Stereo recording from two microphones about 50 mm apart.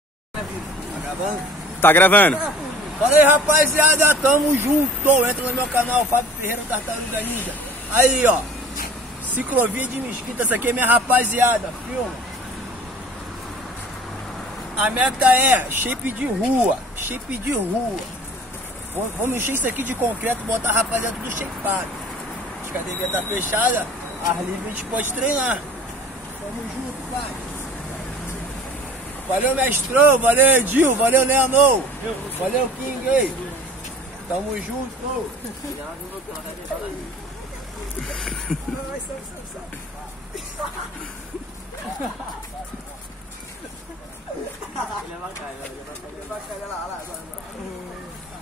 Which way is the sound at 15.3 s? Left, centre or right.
Right.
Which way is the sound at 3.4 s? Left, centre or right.
Right.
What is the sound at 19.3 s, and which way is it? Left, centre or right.
Speech, right.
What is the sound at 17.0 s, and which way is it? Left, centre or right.
Speech, right.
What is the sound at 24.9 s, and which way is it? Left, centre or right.
Speech, right.